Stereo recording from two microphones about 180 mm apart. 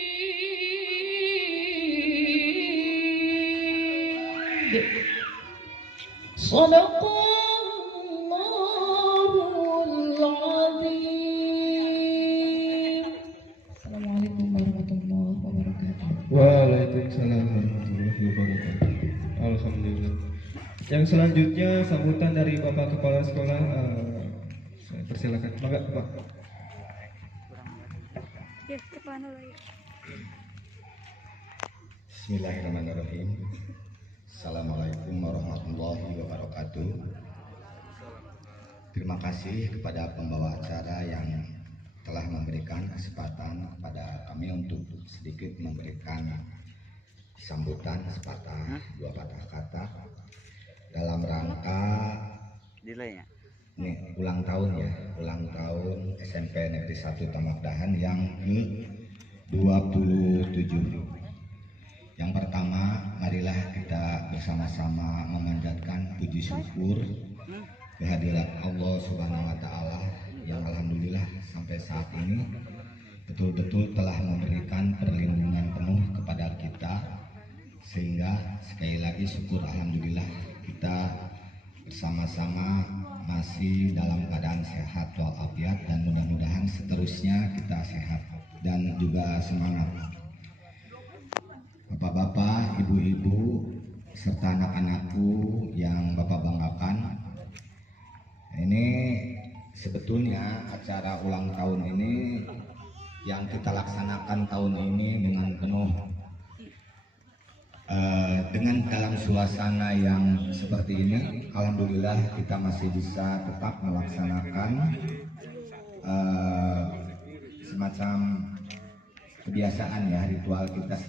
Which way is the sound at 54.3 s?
35° left (ahead or behind).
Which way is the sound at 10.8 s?
35° left (ahead or behind).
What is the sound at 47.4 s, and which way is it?
A man's voice, 40° left (ahead or behind).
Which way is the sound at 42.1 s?
55° left (ahead or behind).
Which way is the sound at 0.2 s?
50° left (ahead or behind).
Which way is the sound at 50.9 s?
35° left (ahead or behind).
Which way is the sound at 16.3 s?
35° left (ahead or behind).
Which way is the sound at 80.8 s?
45° left (ahead or behind).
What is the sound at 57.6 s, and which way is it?
A man's voice, 45° left (ahead or behind).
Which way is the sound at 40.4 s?
55° left (ahead or behind).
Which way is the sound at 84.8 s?
45° left (ahead or behind).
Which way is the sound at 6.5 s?
35° left (ahead or behind).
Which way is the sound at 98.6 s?
40° left (ahead or behind).